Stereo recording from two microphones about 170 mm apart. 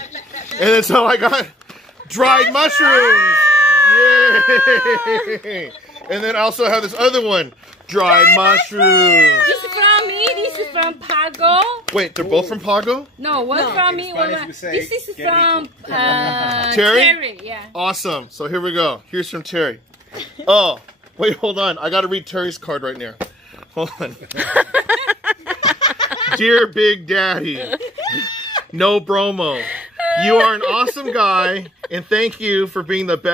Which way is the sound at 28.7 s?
Centre (ahead or behind).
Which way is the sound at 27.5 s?
10° right (ahead or behind).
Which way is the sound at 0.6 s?
Centre (ahead or behind).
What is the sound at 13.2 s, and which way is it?
Speech, 35° right (ahead or behind).